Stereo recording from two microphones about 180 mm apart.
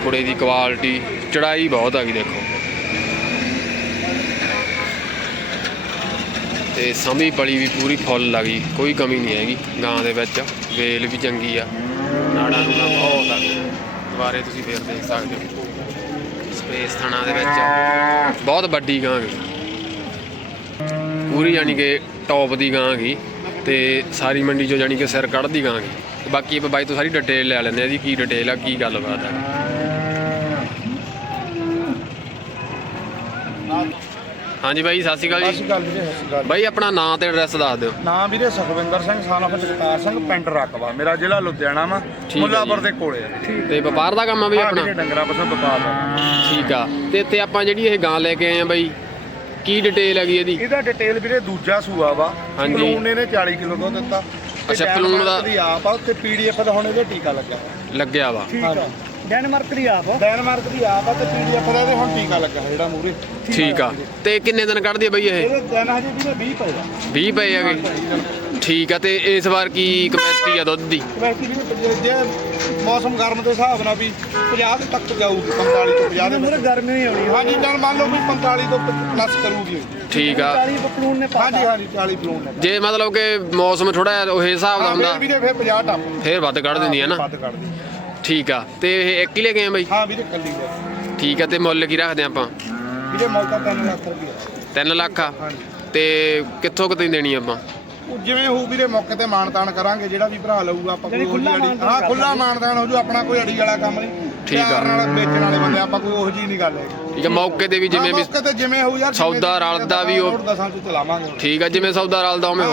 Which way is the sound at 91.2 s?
Centre (ahead or behind).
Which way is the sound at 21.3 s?
5° right (ahead or behind).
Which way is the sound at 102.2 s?
15° right (ahead or behind).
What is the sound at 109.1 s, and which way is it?
Speech, 5° right (ahead or behind).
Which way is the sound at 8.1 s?
5° right (ahead or behind).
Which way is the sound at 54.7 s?
Centre (ahead or behind).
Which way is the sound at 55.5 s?
40° right (ahead or behind).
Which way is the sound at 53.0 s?
20° right (ahead or behind).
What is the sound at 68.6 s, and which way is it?
Speech, centre (ahead or behind).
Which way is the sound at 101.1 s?
70° right (ahead or behind).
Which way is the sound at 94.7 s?
Centre (ahead or behind).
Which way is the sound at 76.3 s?
50° right (ahead or behind).